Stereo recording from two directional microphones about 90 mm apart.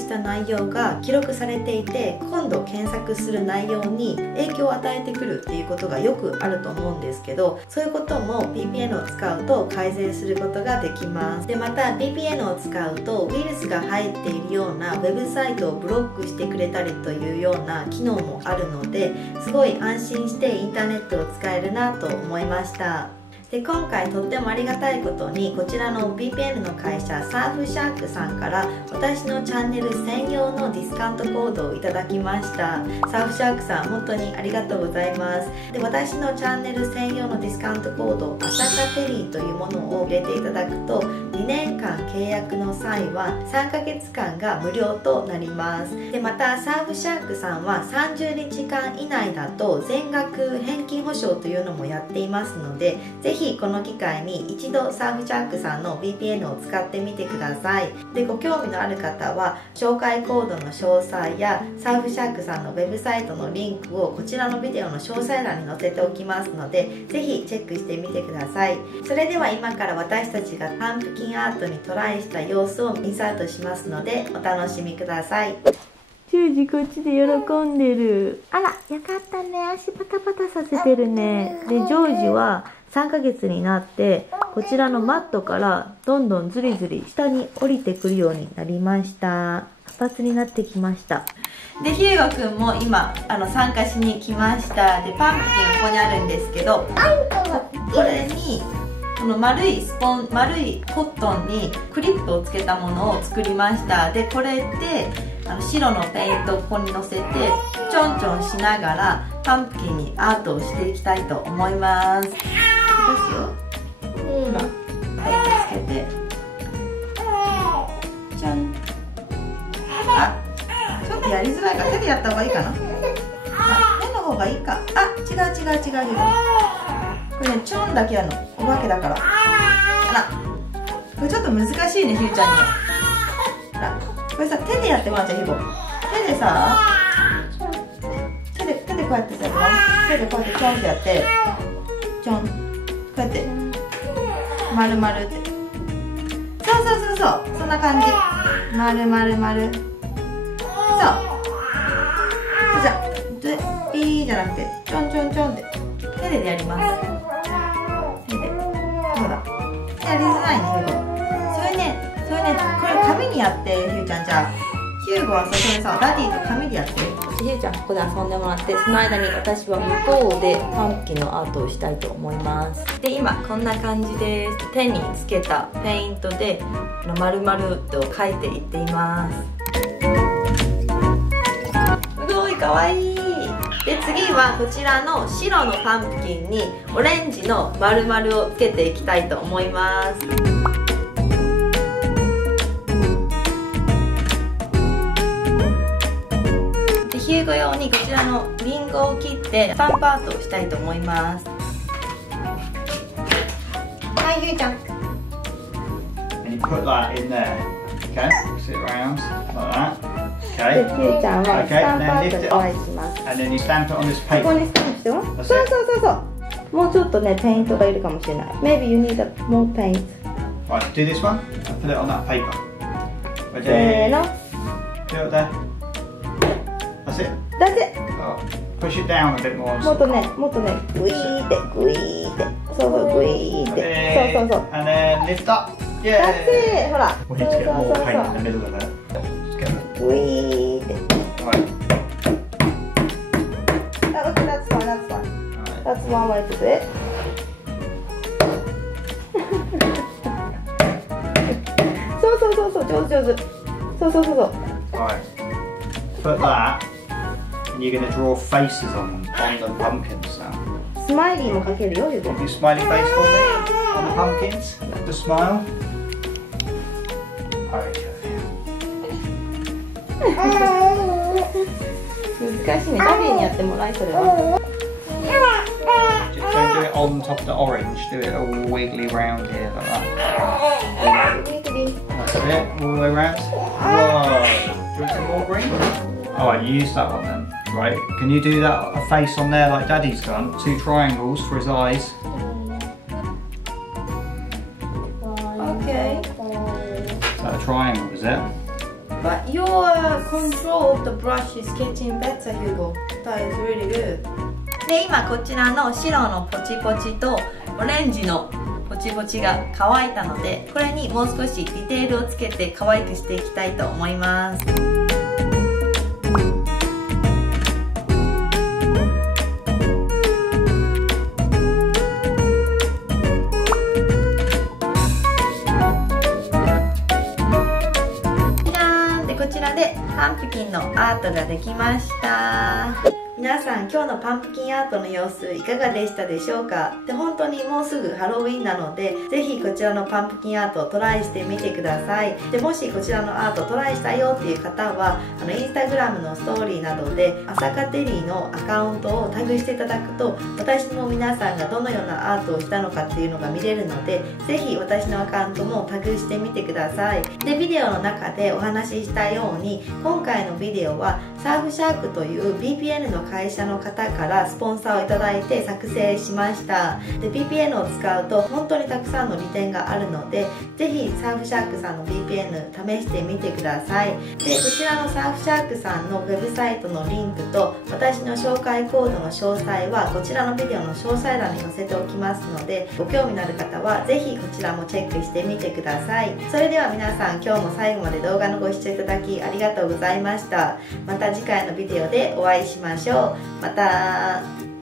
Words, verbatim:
した内容が記録されていて、今度検索する内容に影響を与えてくるっていうことがよくあると思うんですけど、そういうことも ブイピーエヌ を使うと改善することができます。でまた ブイピーエヌ を使うとウイルスが入っているようなウェブサイトをブロックしてくれたりというような機能もあるので、すごい安心してインターネットを使えるなと思いました。で今回とってもありがたいことに、こちらの ブイピーエヌ の会社サーフシャークさんから私のチャンネル専用のディスカウントコードをいただきました。サーフシャークさん本当にありがとうございます。で私のチャンネル専用のディスカウントコード朝霞テリーというものを入れていただくと、にねんかん契約の際はさんかげつかんが無料となります。でまたサーフシャークさんはさんじゅうにちかん以内だと全額返金保証というのもやっていますので、ぜひこの機会に一度サーフシャークさんの ブイピーエヌ を使ってみてください。でご興味のある方は紹介コードの詳細やサーフシャークさんのウェブサイトのリンクをこちらのビデオの詳細欄に載せておきますので、ぜひチェックしてみてください。それでは今から私たちがパンプキンアートにトライした様子をインサートしますのでお楽しみください。修二こっちで喜んでる。あらよかったね、足パタパタさせてるね。でジョージはさんかげつになってこちらのマットからどんどんずりずり下に降りてくるようになりました。活発になってきました。でヒューゴくんも今あの参加しに来ました。でパンプキンここにあるんですけど、これにこの丸いスポン丸いコットンにクリップをつけたものを作りました。でこれであの白のペイントをここにのせてちょんちょんしながらパンプキンにアートをしていきたいと思います。いきますよ。ほら、ペイントつけてちょん。あ、ちょっとやりづらいから手でやった方がいいかな。あ、手の方がいいか。あ、違う違う違う違う。これね、ちょんだけやのお化けだから。あら、これちょっと難しいね、ひゅうちゃんにも。あら、これさ、手でやってもらっちゃう、ひぼ。手でさ、手で、手でこうやってさ、手でこうやってちょんってやって、ちょん、こうやって、丸々って。そうそうそうそう、そんな感じ。丸丸丸。そう。じゃあ、で、ピーじゃなくて、ちょんちょんちょんって、手でやります。手で。そうだ。やりづらいね、ひゅうご。それね、それね、これ紙にやって、ひゅうちゃん。じゃあ、ヒューゴはさ、それさ、ダディと紙でやって。ひゅうちゃん、ここで遊んでもらって、その間に私は向こうでパンプキンのアートをしたいと思います。で、今、こんな感じです。手につけたペイントで、丸々と描いていっています。すごいかわいい。で次はこちらの白のパンプキンにオレンジの丸々をつけていきたいと思います。でヒューゴ用にこちらのリンゴを切ってスタンプアートをしたいと思います。 Hi, you duck. And you put that in there. Okay, sit around like that. Okay. Okay, and then lift it up. And then you stamp it on this paper. That's it. Maybe you need a more paint. Right, do this one and put it on that paper. Ready? Do it there. That's it. That's it. Oh, push it down a bit more. More than that, more than that. Squeeze it, squeeze it. So, so, squeeze it. So, so, so. And then lift up. Yeah. That's it. Hold on. We need to get more paint in the middle of that. Just get it. Squeeze it. Right. Oh, okay, that's fine, that's fine. Right. That's one way to do it. So, so, so, so, so, so, so, so, so. Right. Put that, and you're going to draw faces on, on the pumpkins now. Smiley mo kakeru yo, you do. Do smiley face for me on the pumpkins. The smile. Okay. 難しいね。ダビーにやってもらいそれは。Just don't do it on top of the orange. Do it all wiggly round here like that. That's it. All the way around. Whoa. Do you want some more green? Alright, you use that one then. Right. Can you do that a face on there like Daddy's done? Two triangles for his eyes. Okay. Is that a triangle, is it? But your control of the brush is getting better, Hugo. That is really good. で、今こちらの白のポチポチとオレンジのポチポチが乾いたので、これにもう少しディテールをつけて可愛くしていきたいと思います。こちらでパンプキンのアートができました。皆さん今日のパンプキンアートの様子いかがでしたでしょうか。で、本当にもうすぐハロウィンなので、ぜひこちらのパンプキンアートをトライしてみてください。で、もしこちらのアートトライしたよっていう方は、あのインスタグラムのストーリーなどで朝霞テリーのアカウントをタグしていただくと、私も皆さんがどのようなアートをしたのかっていうのが見れるので、ぜひ私のアカウントもタグしてみてください。で、ビデオの中でお話ししたように、今回のビデオはサーフシャークという ビーピーエヌ の会社の方からスポンサーをいただいて作成しました。で ビーピーエヌ を使うと本当にたくさんの利点があるので、ぜひサーフシャークさんの ビーピーエヌ 試してみてください。でこちらのサーフシャークさんのウェブサイトのリンクと私の紹介コードの詳細はこちらのビデオの詳細欄に載せておきますので、ご興味のある方はぜひこちらもチェックしてみてください。それでは皆さん、今日も最後まで動画のご視聴いただきありがとうございました。また次回のビデオでお会いしましょう。また。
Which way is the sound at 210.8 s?
20° left (ahead or behind).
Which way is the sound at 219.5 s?
Centre (ahead or behind).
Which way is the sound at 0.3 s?
Centre (ahead or behind).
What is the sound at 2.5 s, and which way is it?
Speech, centre (ahead or behind).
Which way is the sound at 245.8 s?
20° left (ahead or behind).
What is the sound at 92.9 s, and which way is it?
A woman's voice, 15° left (ahead or behind).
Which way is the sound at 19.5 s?
5° left (ahead or behind).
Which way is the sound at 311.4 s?
15° right (ahead or behind).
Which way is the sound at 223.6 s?
20° left (ahead or behind).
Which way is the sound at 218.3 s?
15° left (ahead or behind).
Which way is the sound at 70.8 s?
Centre (ahead or behind).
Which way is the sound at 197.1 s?
15° right (ahead or behind).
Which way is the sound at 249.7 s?
20° left (ahead or behind).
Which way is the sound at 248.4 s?
20° left (ahead or behind).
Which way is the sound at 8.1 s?
Centre (ahead or behind).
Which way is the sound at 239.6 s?
15° left (ahead or behind).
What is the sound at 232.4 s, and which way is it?
Music, 20° left (ahead or behind).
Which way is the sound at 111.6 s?
15° left (ahead or behind).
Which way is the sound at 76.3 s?
20° left (ahead or behind).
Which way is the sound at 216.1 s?
15° left (ahead or behind).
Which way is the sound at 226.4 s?
20° left (ahead or behind).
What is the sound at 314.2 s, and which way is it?
Music, centre (ahead or behind).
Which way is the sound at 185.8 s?
5° left (ahead or behind).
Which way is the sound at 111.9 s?
Centre (ahead or behind).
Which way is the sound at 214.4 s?
15° left (ahead or behind).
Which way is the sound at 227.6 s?
20° left (ahead or behind).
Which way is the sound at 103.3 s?
15° left (ahead or behind).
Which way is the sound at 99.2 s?
15° left (ahead or behind).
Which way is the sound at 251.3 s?
20° left (ahead or behind).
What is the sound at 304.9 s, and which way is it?
Speech, 15° right (ahead or behind).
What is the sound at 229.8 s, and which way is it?
Speech, 20° left (ahead or behind).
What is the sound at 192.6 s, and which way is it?
Music, centre (ahead or behind).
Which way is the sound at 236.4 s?
20° left (ahead or behind).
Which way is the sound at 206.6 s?
Centre (ahead or behind).